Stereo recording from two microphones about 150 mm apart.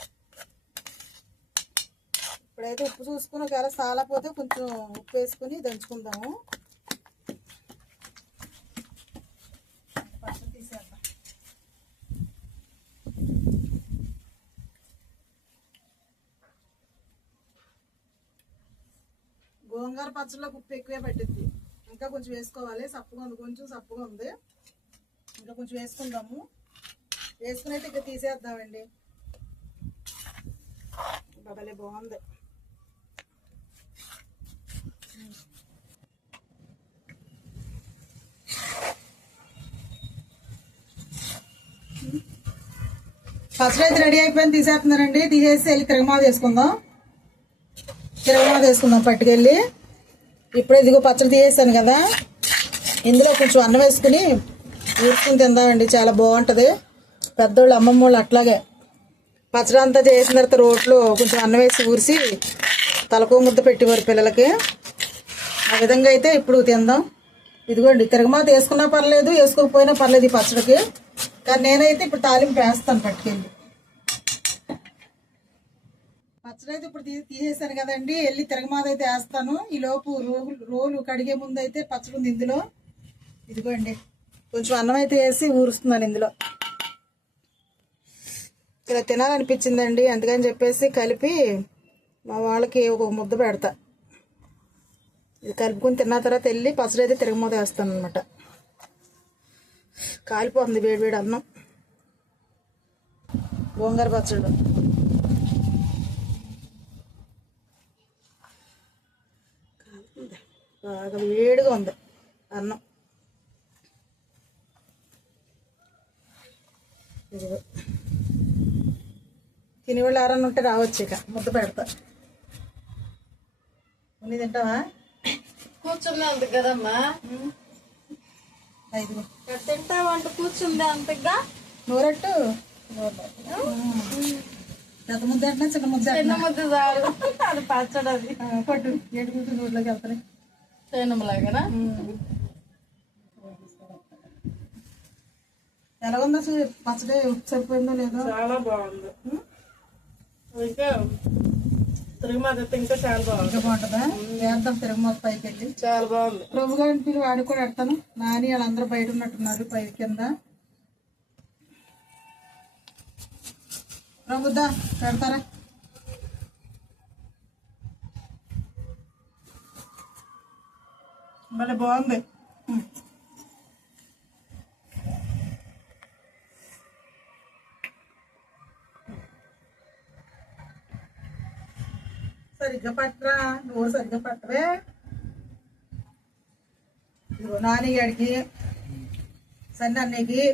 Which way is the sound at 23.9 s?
Centre (ahead or behind).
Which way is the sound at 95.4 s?
10° left (ahead or behind).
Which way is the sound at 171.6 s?
Centre (ahead or behind).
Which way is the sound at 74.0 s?
Centre (ahead or behind).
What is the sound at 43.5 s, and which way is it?
A woman's voice, centre (ahead or behind).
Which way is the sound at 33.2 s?
Centre (ahead or behind).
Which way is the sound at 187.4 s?
5° left (ahead or behind).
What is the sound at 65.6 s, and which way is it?
Speech, 5° left (ahead or behind).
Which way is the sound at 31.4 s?
10° left (ahead or behind).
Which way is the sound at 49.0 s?
15° left (ahead or behind).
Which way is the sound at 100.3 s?
10° left (ahead or behind).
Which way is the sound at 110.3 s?
Centre (ahead or behind).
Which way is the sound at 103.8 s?
Centre (ahead or behind).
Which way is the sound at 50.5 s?
35° left (ahead or behind).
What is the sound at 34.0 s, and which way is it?
Filing, centre (ahead or behind).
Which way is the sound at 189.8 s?
5° left (ahead or behind).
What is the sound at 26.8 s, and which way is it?
Cutlery, 5° right (ahead or behind).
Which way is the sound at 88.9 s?
5° left (ahead or behind).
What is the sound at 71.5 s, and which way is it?
A woman's voice, centre (ahead or behind).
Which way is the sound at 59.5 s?
Centre (ahead or behind).